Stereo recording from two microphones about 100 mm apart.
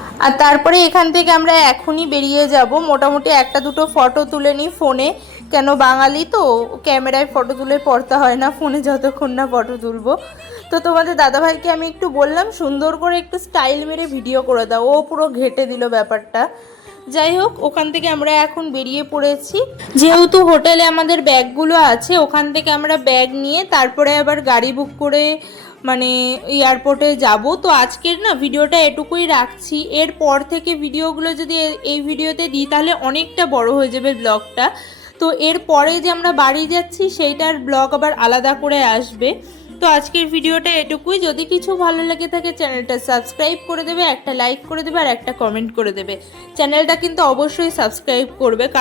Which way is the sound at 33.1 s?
50° left (ahead or behind).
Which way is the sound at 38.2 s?
65° left (ahead or behind).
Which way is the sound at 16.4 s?
40° left (ahead or behind).